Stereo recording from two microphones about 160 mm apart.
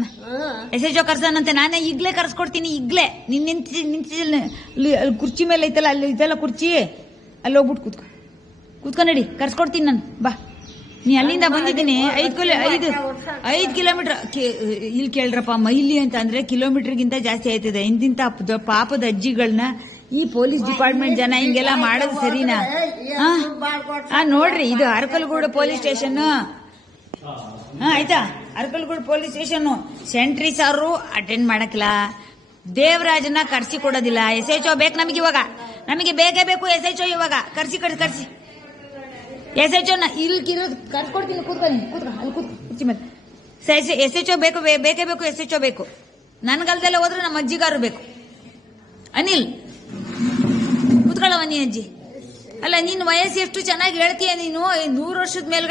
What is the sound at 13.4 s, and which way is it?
A woman's voice, 5° left (ahead or behind).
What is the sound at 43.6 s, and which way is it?
A woman's voice, 5° right (ahead or behind).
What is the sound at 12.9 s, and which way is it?
A woman's voice, 15° left (ahead or behind).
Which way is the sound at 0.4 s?
Centre (ahead or behind).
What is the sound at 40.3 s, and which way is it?
A woman's voice, 25° left (ahead or behind).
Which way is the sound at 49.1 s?
Centre (ahead or behind).